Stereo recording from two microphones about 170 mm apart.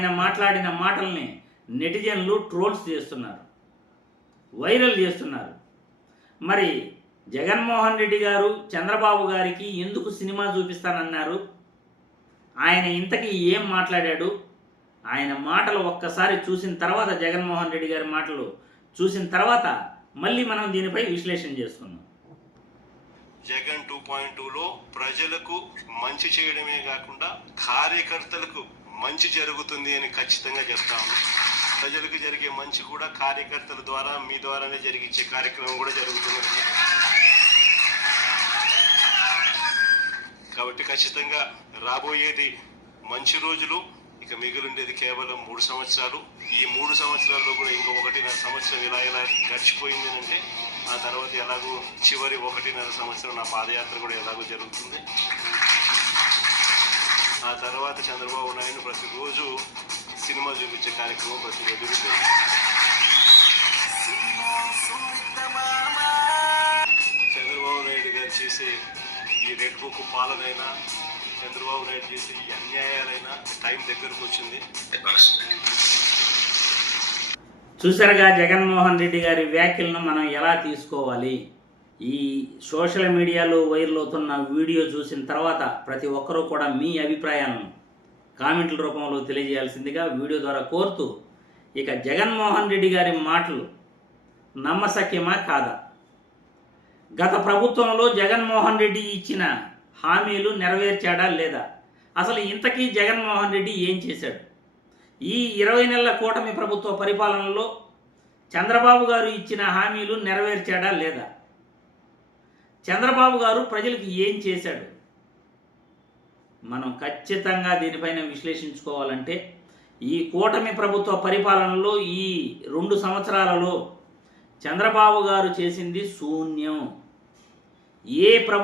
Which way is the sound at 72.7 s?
15° left (ahead or behind).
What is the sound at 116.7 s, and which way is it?
Speech, centre (ahead or behind).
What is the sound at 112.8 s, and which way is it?
Speech, 5° left (ahead or behind).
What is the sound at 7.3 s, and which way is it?
Speech, 5° left (ahead or behind).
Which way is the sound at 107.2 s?
Centre (ahead or behind).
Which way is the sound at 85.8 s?
5° left (ahead or behind).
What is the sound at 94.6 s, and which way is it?
A man's voice, 5° left (ahead or behind).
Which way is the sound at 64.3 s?
20° left (ahead or behind).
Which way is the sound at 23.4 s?
15° left (ahead or behind).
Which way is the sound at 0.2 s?
5° left (ahead or behind).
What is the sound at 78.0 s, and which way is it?
A man's voice, centre (ahead or behind).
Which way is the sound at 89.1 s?
Centre (ahead or behind).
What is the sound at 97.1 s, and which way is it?
A man's voice, 5° left (ahead or behind).